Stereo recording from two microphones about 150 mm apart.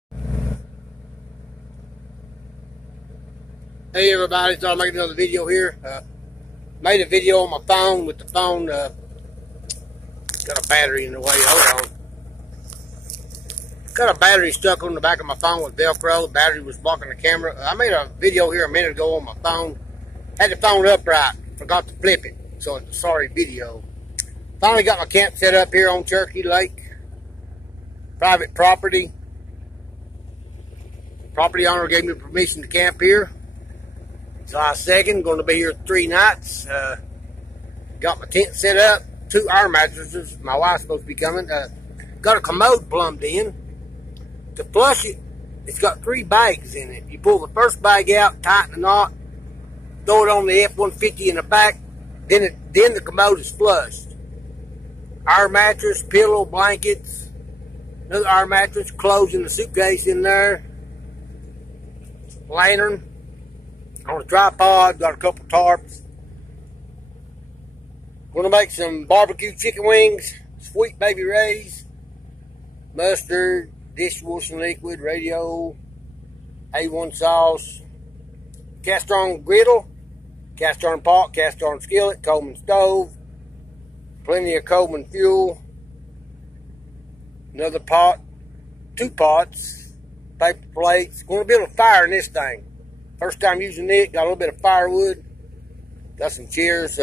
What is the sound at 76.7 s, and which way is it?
Speech, 15° left (ahead or behind).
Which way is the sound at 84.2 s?
15° left (ahead or behind).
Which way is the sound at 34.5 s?
15° left (ahead or behind).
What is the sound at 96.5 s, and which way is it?
Speech, 15° left (ahead or behind).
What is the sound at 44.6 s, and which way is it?
A man's voice, 15° left (ahead or behind).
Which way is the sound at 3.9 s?
10° right (ahead or behind).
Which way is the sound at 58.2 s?
15° left (ahead or behind).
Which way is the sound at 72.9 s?
10° left (ahead or behind).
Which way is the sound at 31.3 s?
15° left (ahead or behind).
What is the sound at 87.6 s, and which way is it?
Speech, 15° left (ahead or behind).